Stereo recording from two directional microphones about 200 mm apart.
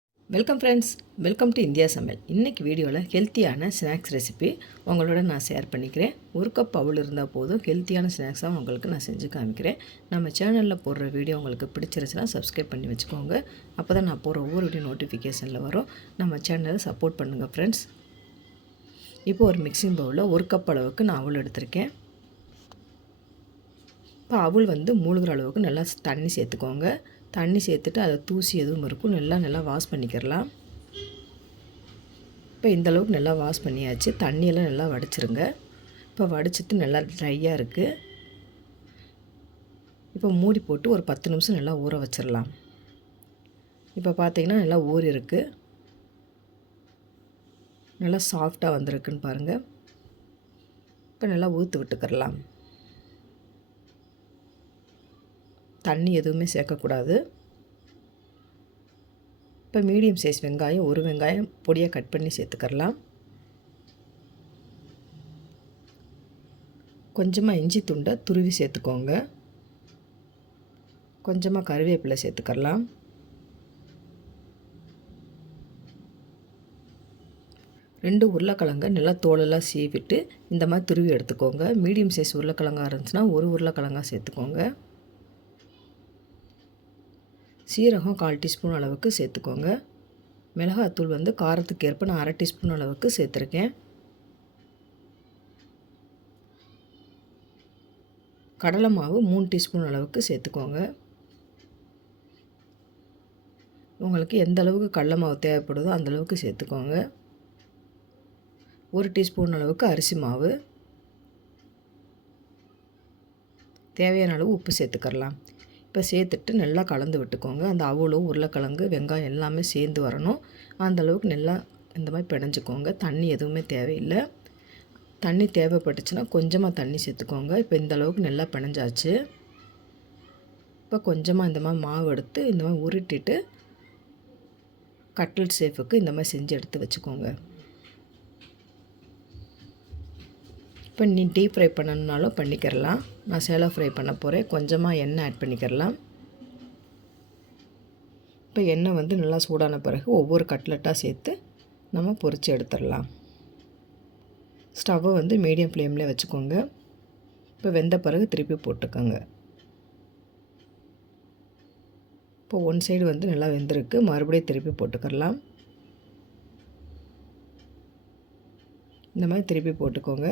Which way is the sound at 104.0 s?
45° right (ahead or behind).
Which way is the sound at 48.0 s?
45° right (ahead or behind).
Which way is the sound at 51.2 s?
45° right (ahead or behind).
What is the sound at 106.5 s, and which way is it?
Speech, 40° right (ahead or behind).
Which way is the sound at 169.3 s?
40° right (ahead or behind).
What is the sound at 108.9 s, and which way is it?
Speech, 45° right (ahead or behind).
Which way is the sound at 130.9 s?
40° right (ahead or behind).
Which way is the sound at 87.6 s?
40° right (ahead or behind).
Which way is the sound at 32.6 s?
50° right (ahead or behind).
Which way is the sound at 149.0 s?
40° right (ahead or behind).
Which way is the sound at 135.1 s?
40° right (ahead or behind).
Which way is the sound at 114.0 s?
45° right (ahead or behind).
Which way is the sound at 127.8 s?
40° right (ahead or behind).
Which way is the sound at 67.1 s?
40° right (ahead or behind).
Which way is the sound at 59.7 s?
45° right (ahead or behind).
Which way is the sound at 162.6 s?
40° right (ahead or behind).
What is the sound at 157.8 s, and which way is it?
Speech, 90° right.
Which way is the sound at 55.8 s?
45° right (ahead or behind).